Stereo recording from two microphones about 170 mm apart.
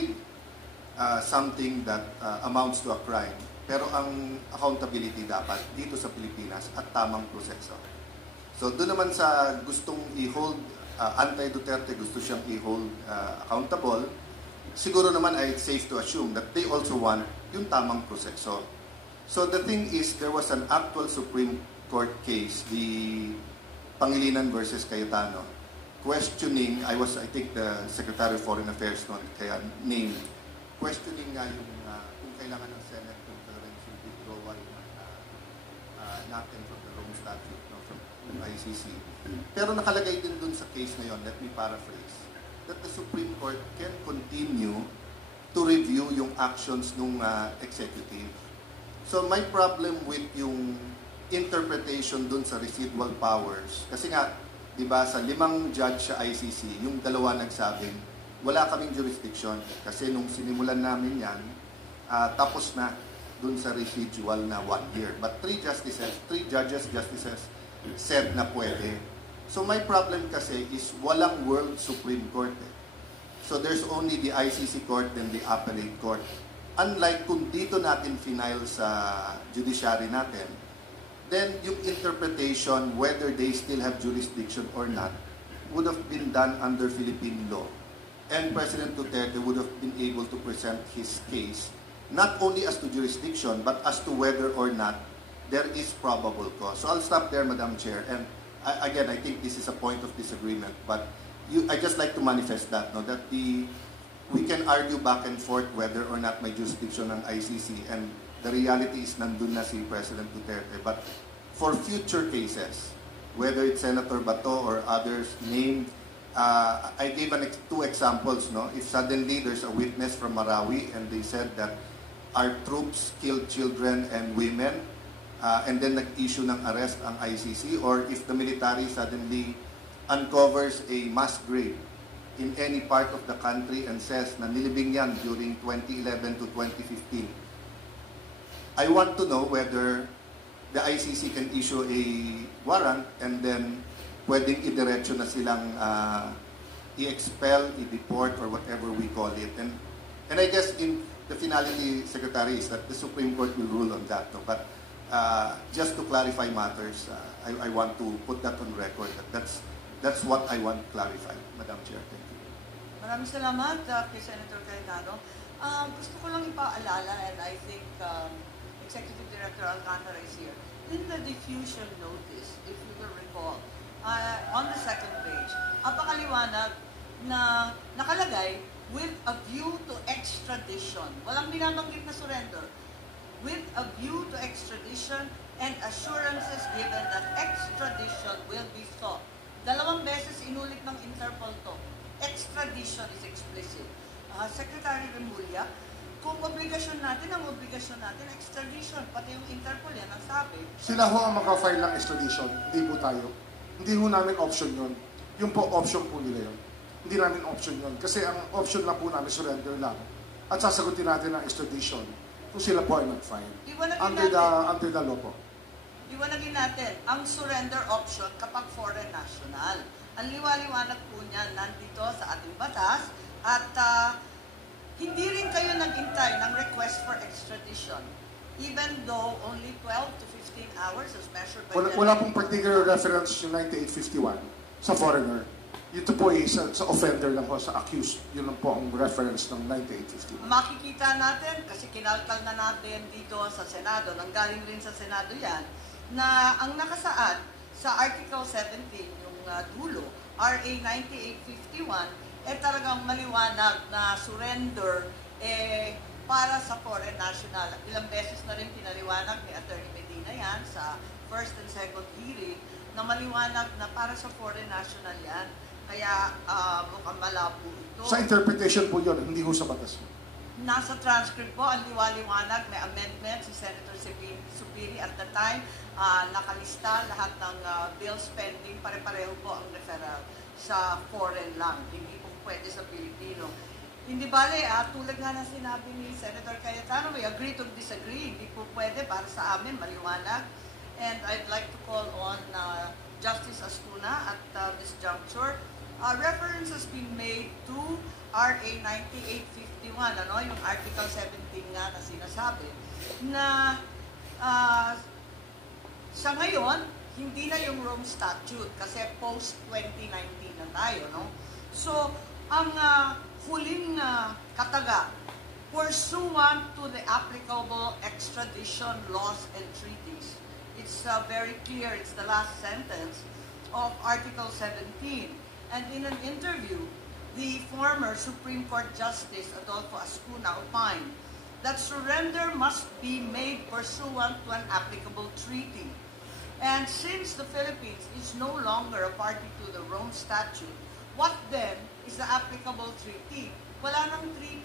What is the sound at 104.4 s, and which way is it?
A man's voice, 20° right (ahead or behind).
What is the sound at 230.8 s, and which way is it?
Speech, 20° right (ahead or behind).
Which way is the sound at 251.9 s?
20° right (ahead or behind).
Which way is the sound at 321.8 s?
20° right (ahead or behind).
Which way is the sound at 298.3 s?
20° right (ahead or behind).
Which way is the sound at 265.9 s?
20° right (ahead or behind).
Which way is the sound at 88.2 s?
20° right (ahead or behind).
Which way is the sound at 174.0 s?
20° right (ahead or behind).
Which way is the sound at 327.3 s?
20° right (ahead or behind).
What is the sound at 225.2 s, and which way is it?
A man's voice, 20° right (ahead or behind).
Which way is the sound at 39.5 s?
20° right (ahead or behind).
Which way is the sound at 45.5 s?
20° right (ahead or behind).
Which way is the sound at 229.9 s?
20° right (ahead or behind).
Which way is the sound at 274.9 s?
20° right (ahead or behind).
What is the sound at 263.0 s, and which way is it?
A woman's voice, 20° right (ahead or behind).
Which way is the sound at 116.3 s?
20° right (ahead or behind).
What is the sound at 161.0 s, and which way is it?
A woman's voice, 20° right (ahead or behind).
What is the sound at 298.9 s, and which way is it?
A woman's voice, 20° right (ahead or behind).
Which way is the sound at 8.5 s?
20° right (ahead or behind).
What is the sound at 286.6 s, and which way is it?
A woman's voice, 20° right (ahead or behind).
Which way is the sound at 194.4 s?
20° right (ahead or behind).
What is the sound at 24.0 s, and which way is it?
Speech, 20° right (ahead or behind).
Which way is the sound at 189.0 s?
20° right (ahead or behind).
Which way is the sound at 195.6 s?
20° right (ahead or behind).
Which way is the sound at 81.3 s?
20° right (ahead or behind).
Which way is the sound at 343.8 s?
20° right (ahead or behind).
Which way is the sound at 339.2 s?
20° right (ahead or behind).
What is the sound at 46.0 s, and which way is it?
A man's voice, 20° right (ahead or behind).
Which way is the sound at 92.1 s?
20° right (ahead or behind).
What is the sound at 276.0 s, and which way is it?
A woman's voice, 20° right (ahead or behind).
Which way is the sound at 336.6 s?
20° right (ahead or behind).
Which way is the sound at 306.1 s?
20° right (ahead or behind).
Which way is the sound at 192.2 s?
20° right (ahead or behind).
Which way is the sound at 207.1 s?
20° right (ahead or behind).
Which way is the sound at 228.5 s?
20° right (ahead or behind).